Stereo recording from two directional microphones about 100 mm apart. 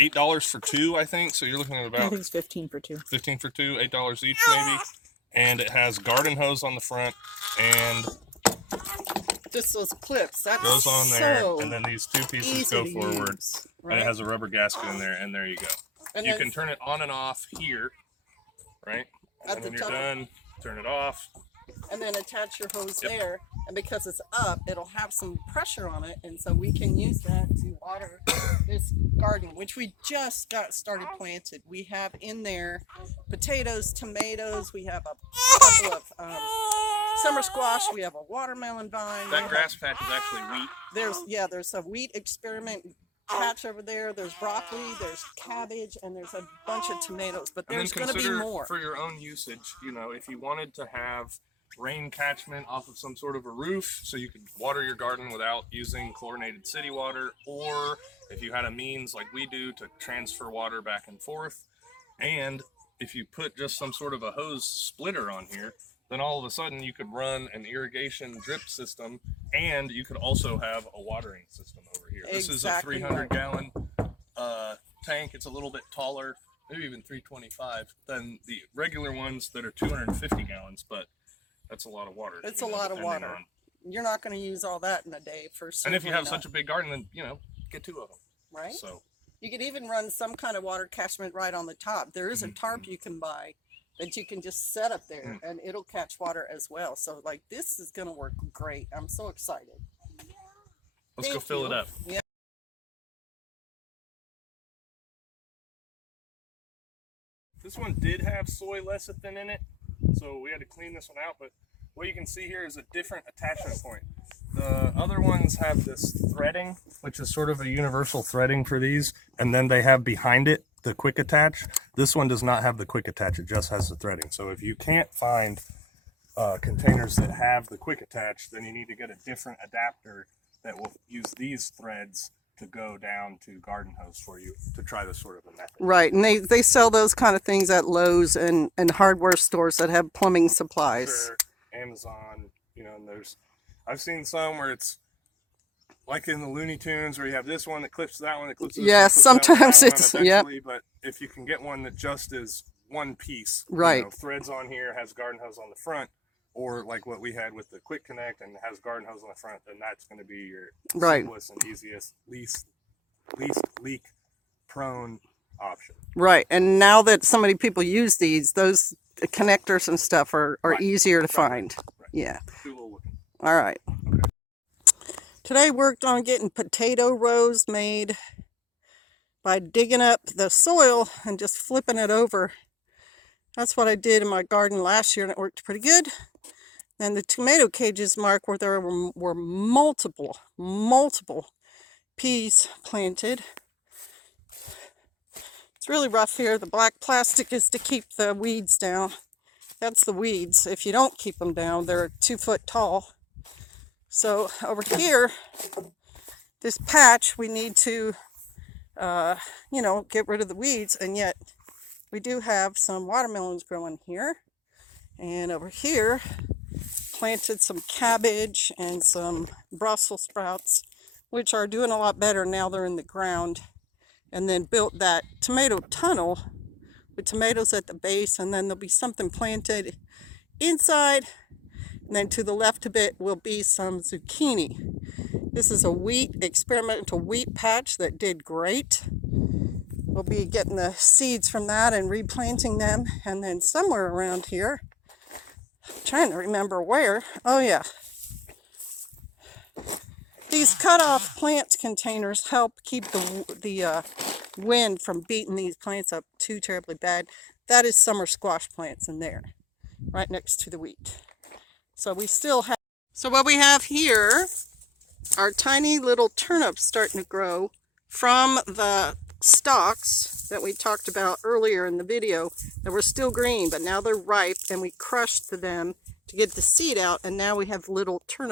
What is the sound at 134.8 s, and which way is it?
Speech, 25° left (ahead or behind).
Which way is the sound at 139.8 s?
15° left (ahead or behind).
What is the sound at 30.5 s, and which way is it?
A woman's voice, 90° right.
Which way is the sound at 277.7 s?
25° left (ahead or behind).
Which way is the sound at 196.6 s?
25° left (ahead or behind).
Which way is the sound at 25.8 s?
40° left (ahead or behind).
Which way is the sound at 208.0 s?
35° left (ahead or behind).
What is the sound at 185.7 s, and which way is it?
Speech, 35° left (ahead or behind).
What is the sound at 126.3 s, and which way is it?
Speech, 35° left (ahead or behind).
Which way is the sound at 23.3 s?
25° left (ahead or behind).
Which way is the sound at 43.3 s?
15° left (ahead or behind).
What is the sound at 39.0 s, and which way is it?
Speech, 10° left (ahead or behind).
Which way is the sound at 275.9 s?
45° left (ahead or behind).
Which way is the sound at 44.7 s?
25° left (ahead or behind).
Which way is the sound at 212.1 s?
35° left (ahead or behind).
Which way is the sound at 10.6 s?
15° left (ahead or behind).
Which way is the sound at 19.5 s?
35° left (ahead or behind).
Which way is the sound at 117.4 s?
30° left (ahead or behind).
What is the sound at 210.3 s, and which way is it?
Speech, 40° left (ahead or behind).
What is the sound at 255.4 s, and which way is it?
Speech, 25° left (ahead or behind).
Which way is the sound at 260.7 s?
25° left (ahead or behind).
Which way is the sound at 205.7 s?
65° left (ahead or behind).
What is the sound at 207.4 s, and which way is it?
Speech, 20° left (ahead or behind).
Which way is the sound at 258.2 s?
30° left (ahead or behind).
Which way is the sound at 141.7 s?
15° left (ahead or behind).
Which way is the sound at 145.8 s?
15° left (ahead or behind).